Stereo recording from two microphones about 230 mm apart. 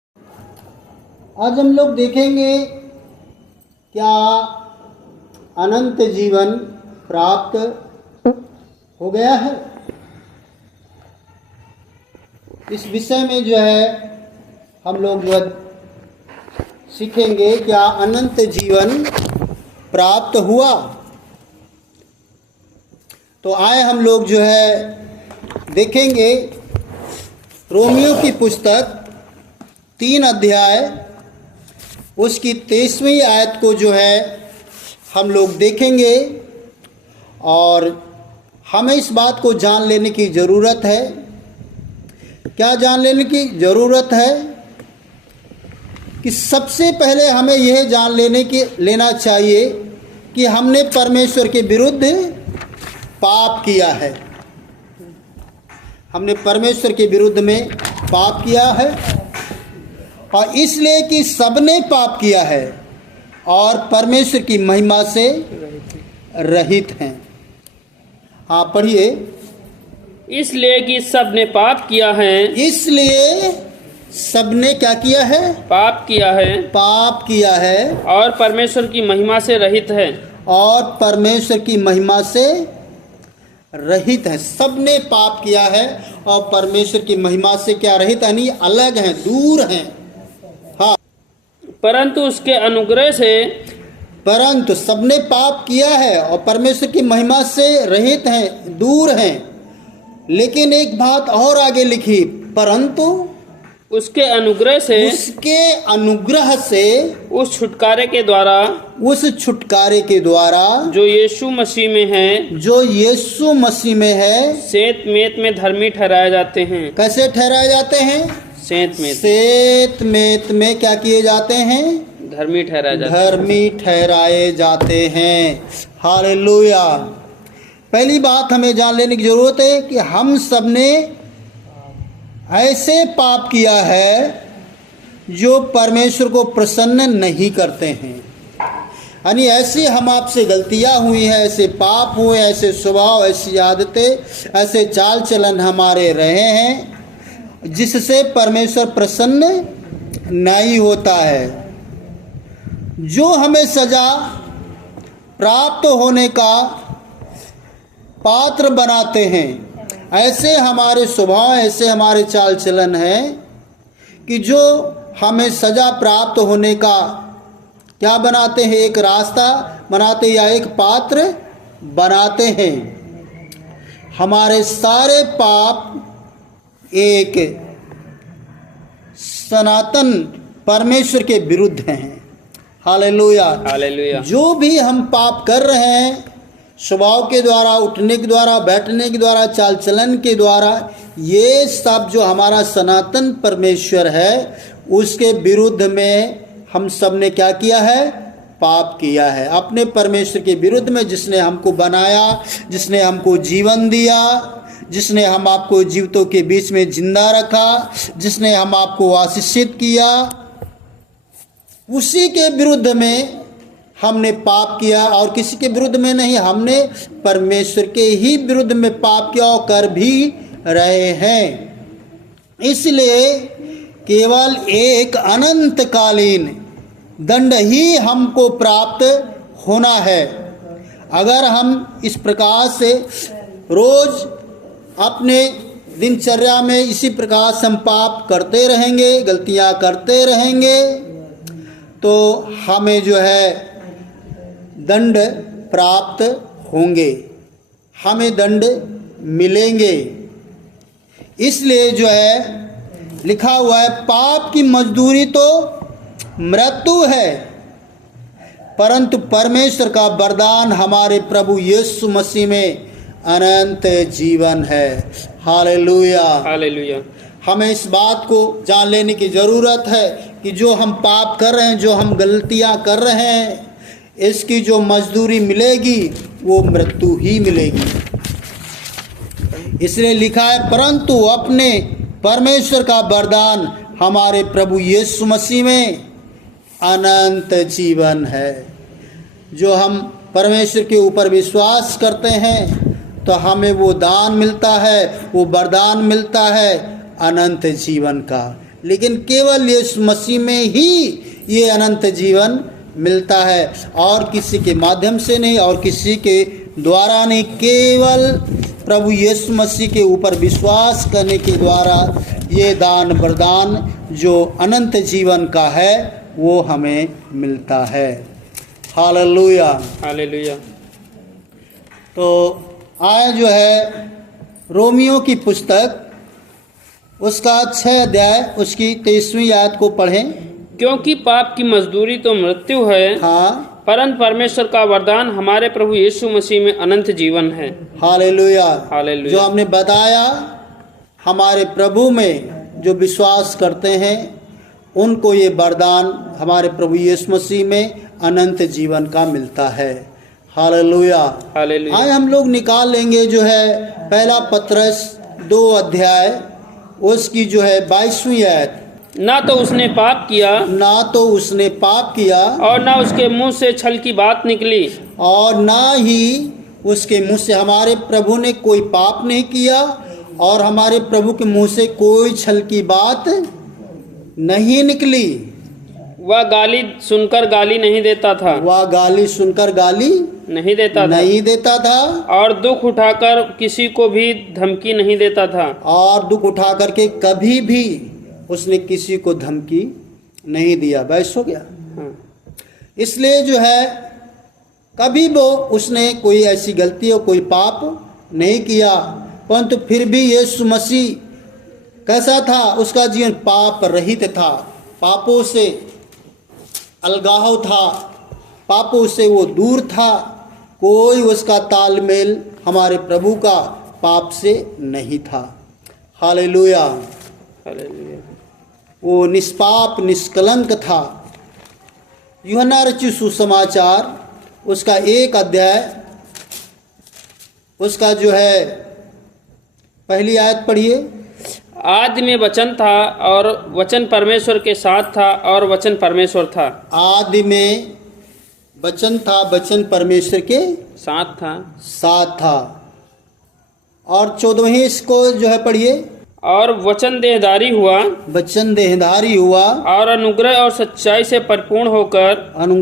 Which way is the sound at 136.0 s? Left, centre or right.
Left.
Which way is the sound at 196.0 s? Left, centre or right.
Centre.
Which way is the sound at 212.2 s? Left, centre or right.
Left.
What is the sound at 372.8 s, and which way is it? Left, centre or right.
Speech, centre.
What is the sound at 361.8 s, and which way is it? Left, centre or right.
Speech, left.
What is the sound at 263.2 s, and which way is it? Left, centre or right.
Speech, left.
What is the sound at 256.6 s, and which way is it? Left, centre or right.
A man's voice, left.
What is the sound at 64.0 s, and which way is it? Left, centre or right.
A man's voice, left.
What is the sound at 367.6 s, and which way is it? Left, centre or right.
A man's voice, left.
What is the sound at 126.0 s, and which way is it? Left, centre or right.
A man's voice, left.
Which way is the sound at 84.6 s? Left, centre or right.
Left.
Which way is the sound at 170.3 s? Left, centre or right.
Left.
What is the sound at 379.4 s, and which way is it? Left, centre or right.
Speech, left.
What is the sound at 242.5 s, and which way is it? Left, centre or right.
Speech, left.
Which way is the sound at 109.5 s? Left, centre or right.
Left.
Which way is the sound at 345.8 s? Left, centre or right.
Left.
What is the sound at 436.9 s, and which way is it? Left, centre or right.
Speech, left.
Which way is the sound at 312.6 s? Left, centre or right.
Left.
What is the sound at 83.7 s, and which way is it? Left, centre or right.
Speech, left.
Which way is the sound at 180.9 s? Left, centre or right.
Left.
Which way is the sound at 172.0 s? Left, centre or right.
Left.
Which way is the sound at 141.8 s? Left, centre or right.
Left.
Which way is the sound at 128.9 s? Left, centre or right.
Left.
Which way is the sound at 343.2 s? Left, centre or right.
Left.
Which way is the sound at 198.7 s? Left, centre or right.
Left.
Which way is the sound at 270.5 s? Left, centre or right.
Left.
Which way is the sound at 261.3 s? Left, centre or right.
Left.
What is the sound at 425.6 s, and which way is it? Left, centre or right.
A man's voice, left.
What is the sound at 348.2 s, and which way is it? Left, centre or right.
A man's voice, left.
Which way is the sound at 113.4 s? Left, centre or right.
Left.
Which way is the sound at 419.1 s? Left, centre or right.
Left.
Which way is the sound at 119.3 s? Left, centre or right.
Left.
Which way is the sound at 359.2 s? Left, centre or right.
Centre.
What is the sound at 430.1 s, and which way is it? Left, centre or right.
Speech, left.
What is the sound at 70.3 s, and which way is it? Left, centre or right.
Speech, centre.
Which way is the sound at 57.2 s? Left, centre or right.
Left.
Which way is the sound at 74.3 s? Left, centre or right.
Left.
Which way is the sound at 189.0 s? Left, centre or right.
Left.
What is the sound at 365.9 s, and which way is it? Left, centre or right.
Music, left.